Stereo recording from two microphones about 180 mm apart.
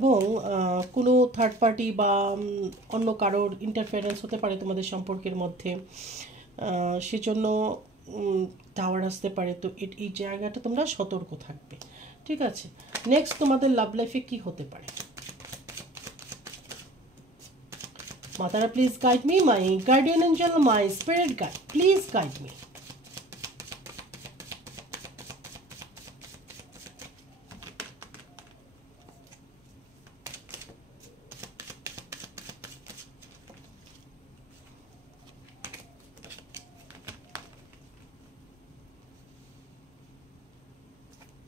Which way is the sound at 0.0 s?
40° right (ahead or behind).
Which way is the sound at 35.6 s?
10° right (ahead or behind).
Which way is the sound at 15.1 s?
15° right (ahead or behind).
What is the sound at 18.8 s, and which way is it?
Speech, 40° right (ahead or behind).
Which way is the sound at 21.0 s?
40° right (ahead or behind).